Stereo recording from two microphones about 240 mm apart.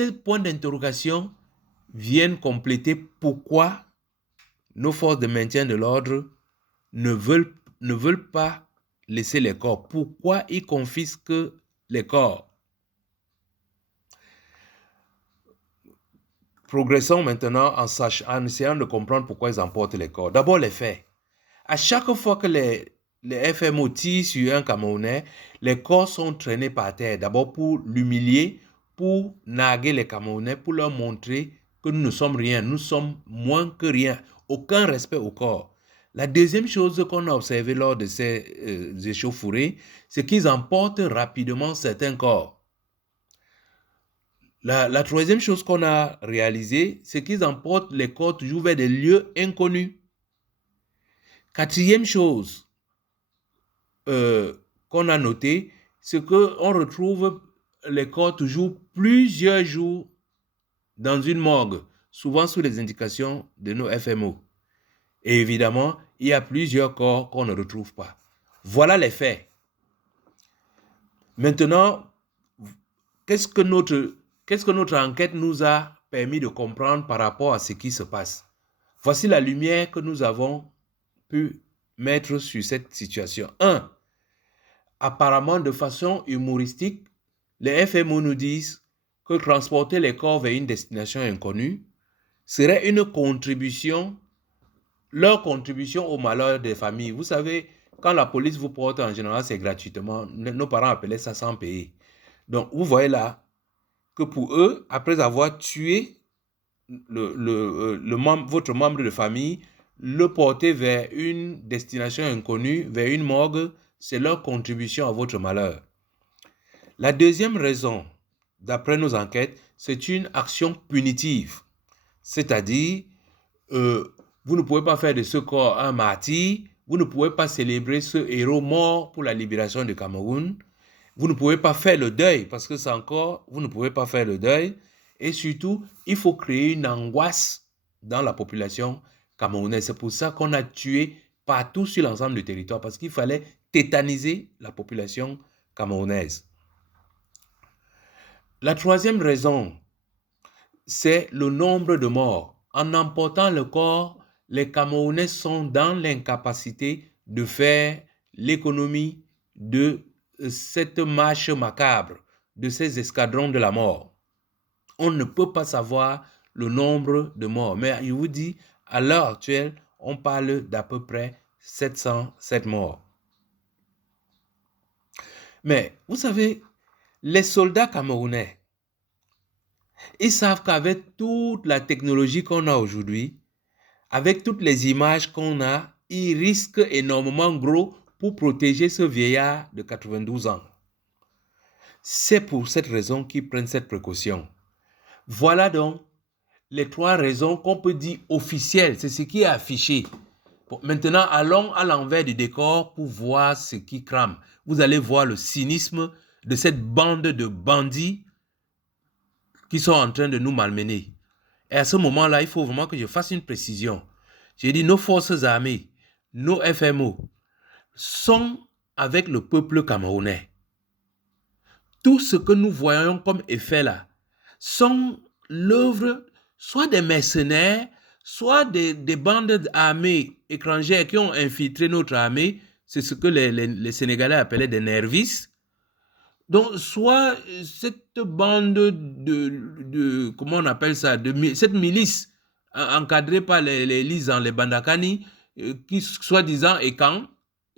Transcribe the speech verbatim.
points d'interrogation viennent compléter pourquoi nos forces de maintien de l'ordre ne veulent, ne veulent pas laisser les corps. Pourquoi ils confisquent les corps? Progressons maintenant en, sach- en essayant de comprendre pourquoi ils emportent les corps. D'abord, les faits. À chaque fois que les, les F M O tirent sur un Camerounais, les corps sont traînés par terre. D'abord pour l'humilier, pour narguer les Camerounais, pour leur montrer que nous ne sommes rien, nous sommes moins que rien. Aucun respect au corps. La deuxième chose qu'on a observée lors de ces euh, échauffourées, c'est qu'ils emportent rapidement certains corps. La, la troisième chose qu'on a réalisée, c'est qu'ils emportent les corps toujours vers des lieux inconnus. Quatrième chose euh, qu'on a notée, c'est qu'on retrouve les corps toujours plusieurs jours dans une morgue, souvent sous les indications de nos F M O. Et évidemment, il y a plusieurs corps qu'on ne retrouve pas. Voilà les faits. Maintenant, qu'est-ce que notre, qu'est-ce que notre enquête nous a permis de comprendre par rapport à ce qui se passe? Voici la lumière que nous avons pu mettre sur cette situation. Un, apparemment de façon humoristique, les F M O nous disent que transporter les corps vers une destination inconnue serait une contribution, leur contribution au malheur des familles. Vous savez, quand la police vous porte, en général, c'est gratuitement. Nos parents appelaient ça sans payer. Donc, vous voyez là que pour eux, après avoir tué le, le, le membre, votre membre de famille, le porter vers une destination inconnue, vers une morgue, c'est leur contribution à votre malheur. La deuxième raison, d'après nos enquêtes, c'est une action punitive. C'est-à-dire, euh, vous ne pouvez pas faire de ce corps un martyr, vous ne pouvez pas célébrer ce héros mort pour la libération du Cameroun, vous ne pouvez pas faire le deuil, parce que c'est encore, vous ne pouvez pas faire le deuil, et surtout, il faut créer une angoisse dans la population camerounaise. C'est pour ça qu'on a tué partout sur l'ensemble du territoire, parce qu'il fallait tétaniser la population camerounaise. La troisième raison, c'est le nombre de morts. En emportant le corps, les Camerounais sont dans l'incapacité de faire l'économie de cette marche macabre, de ces escadrons de la mort. On ne peut pas savoir le nombre de morts, mais je vous dis, à l'heure actuelle, on parle d'à peu près sept cent sept morts. Mais, vous savez, les soldats camerounais, ils savent qu'avec toute la technologie qu'on a aujourd'hui, avec toutes les images qu'on a, ils risquent énormément gros pour protéger ce vieillard de quatre-vingt-douze ans. C'est pour cette raison qu'ils prennent cette précaution. Voilà donc les trois raisons qu'on peut dire officielles. C'est ce qui est affiché. Bon, maintenant, allons à l'envers du décor pour voir ce qui crame. Vous allez voir le cynisme de cette bande de bandits qui sont en train de nous malmener. Et à ce moment-là, il faut vraiment que je fasse une précision. J'ai dit, nos forces armées, nos F M O, sont avec le peuple camerounais. Tout ce que nous voyons comme effet là, sont l'œuvre soit des mercenaires, soit des, des bandes armées étrangères qui ont infiltré notre armée. C'est ce que les, les, les Sénégalais appelaient des nervis. Donc, soit cette bande de, de comment on appelle ça, de, cette milice encadrée par les, les Lisans, les Bandakani, qui soi-disant est quand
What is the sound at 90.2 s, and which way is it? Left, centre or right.
A man's voice, left.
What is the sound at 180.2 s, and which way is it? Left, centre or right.
Speech, left.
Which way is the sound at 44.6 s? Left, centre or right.
Left.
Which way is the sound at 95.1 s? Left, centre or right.
Left.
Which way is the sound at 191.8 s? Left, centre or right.
Left.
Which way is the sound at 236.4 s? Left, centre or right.
Left.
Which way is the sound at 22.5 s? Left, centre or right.
Left.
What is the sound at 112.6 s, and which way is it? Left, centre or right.
Speech, left.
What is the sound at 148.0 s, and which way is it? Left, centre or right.
A man's voice, left.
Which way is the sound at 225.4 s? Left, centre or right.
Left.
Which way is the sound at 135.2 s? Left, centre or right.
Left.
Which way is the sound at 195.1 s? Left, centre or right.
Left.